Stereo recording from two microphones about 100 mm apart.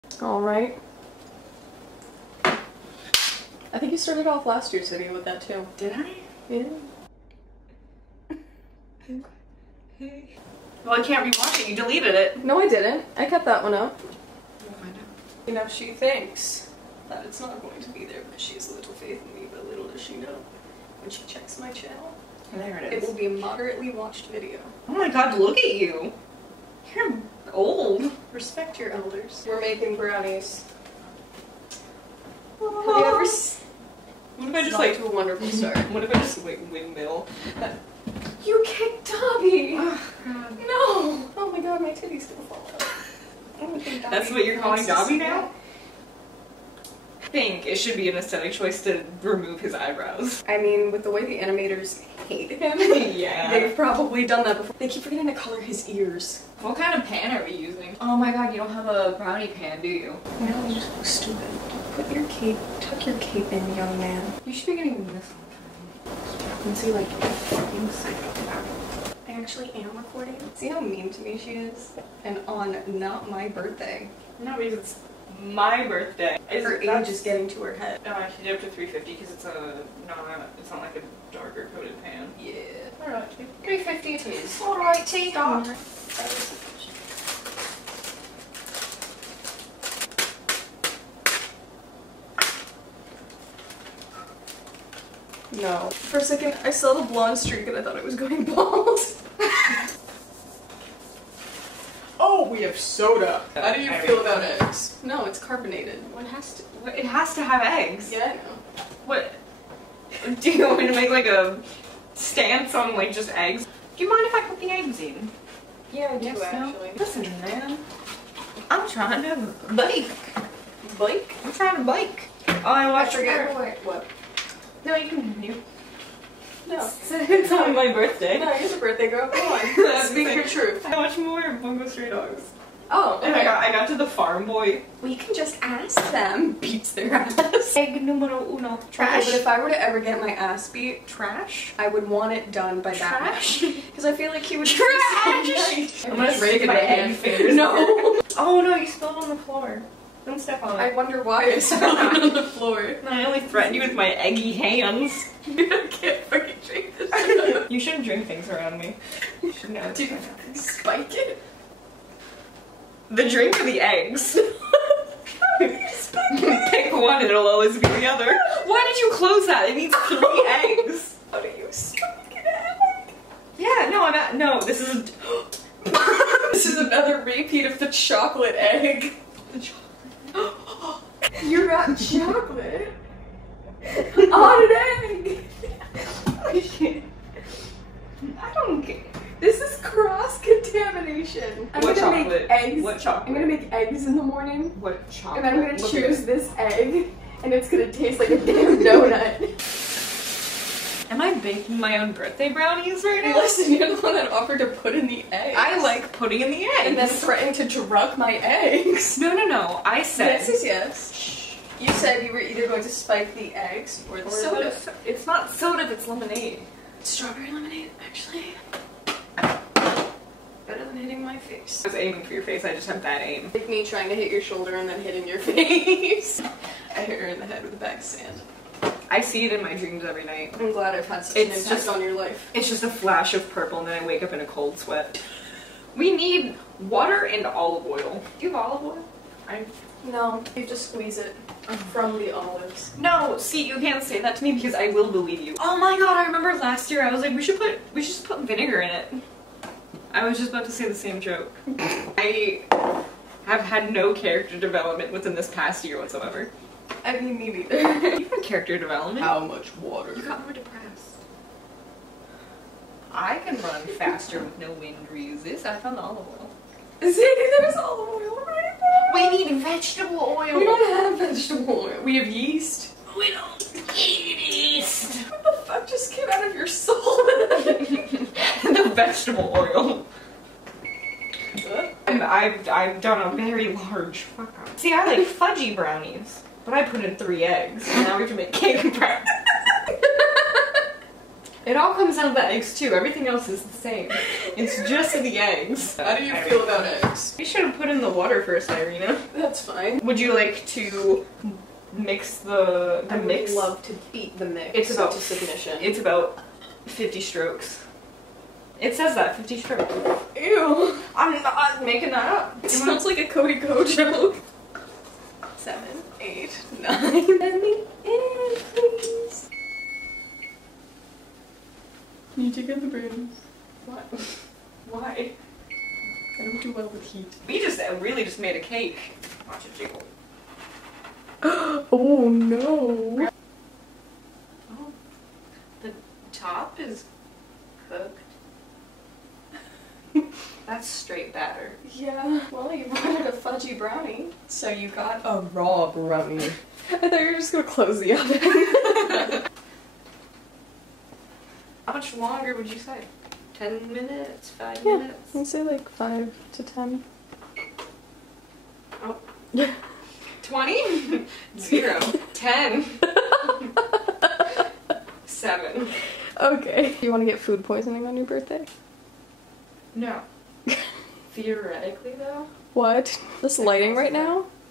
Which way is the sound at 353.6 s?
Centre (ahead or behind).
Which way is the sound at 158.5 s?
10° left (ahead or behind).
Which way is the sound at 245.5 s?
5° left (ahead or behind).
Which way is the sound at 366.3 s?
40° left (ahead or behind).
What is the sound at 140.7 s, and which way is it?
A woman's voice, 5° right (ahead or behind).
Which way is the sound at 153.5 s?
5° left (ahead or behind).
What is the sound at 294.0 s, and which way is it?
Speech, 5° left (ahead or behind).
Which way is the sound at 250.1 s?
Centre (ahead or behind).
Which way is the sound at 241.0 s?
10° right (ahead or behind).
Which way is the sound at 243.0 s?
Centre (ahead or behind).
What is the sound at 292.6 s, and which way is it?
Speech, 5° left (ahead or behind).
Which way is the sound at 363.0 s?
30° left (ahead or behind).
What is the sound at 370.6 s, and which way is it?
Cough, 50° left (ahead or behind).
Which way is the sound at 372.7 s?
60° left (ahead or behind).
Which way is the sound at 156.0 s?
10° right (ahead or behind).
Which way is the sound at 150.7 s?
10° right (ahead or behind).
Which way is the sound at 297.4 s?
5° left (ahead or behind).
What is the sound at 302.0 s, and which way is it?
Speech, 5° left (ahead or behind).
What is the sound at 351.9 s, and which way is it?
Speech, 5° left (ahead or behind).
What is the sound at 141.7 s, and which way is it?
A woman's voice, 5° right (ahead or behind).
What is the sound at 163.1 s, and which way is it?
A woman's voice, centre (ahead or behind).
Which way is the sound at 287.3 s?
10° left (ahead or behind).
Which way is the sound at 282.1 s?
Centre (ahead or behind).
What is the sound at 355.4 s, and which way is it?
Speech, 50° left (ahead or behind).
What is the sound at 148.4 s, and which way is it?
A woman's voice, centre (ahead or behind).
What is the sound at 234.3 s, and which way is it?
Speech, 15° left (ahead or behind).